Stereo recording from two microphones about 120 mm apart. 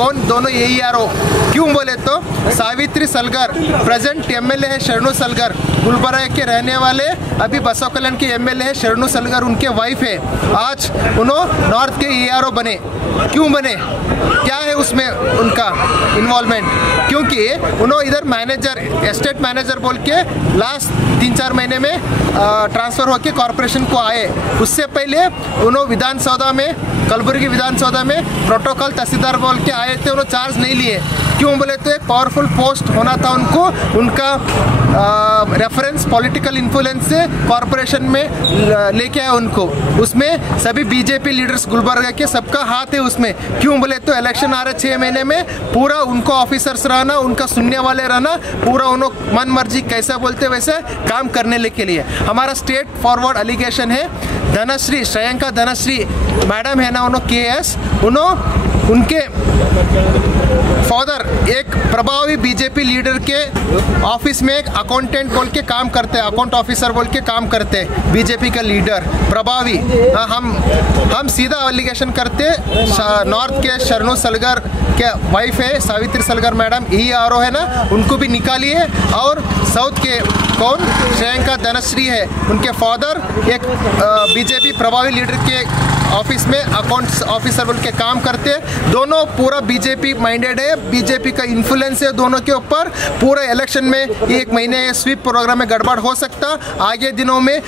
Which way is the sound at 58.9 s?
5° left (ahead or behind).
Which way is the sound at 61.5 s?
10° left (ahead or behind).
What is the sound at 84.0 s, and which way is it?
Speech, 5° left (ahead or behind).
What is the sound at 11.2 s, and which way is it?
Speech, 5° left (ahead or behind).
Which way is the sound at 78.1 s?
5° left (ahead or behind).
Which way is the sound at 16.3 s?
5° left (ahead or behind).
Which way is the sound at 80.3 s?
40° right (ahead or behind).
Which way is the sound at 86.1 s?
5° left (ahead or behind).